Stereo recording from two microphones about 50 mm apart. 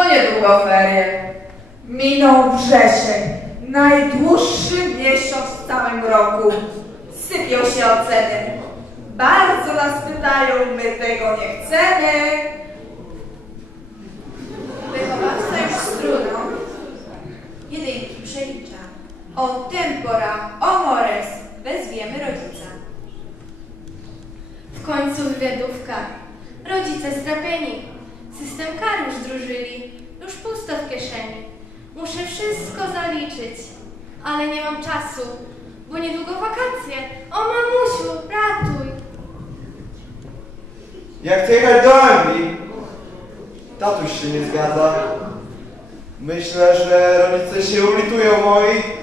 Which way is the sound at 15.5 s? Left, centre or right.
Right.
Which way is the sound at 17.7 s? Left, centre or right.
Right.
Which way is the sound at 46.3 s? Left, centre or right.
Centre.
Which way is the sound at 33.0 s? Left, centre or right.
Right.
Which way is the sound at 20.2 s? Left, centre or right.
Centre.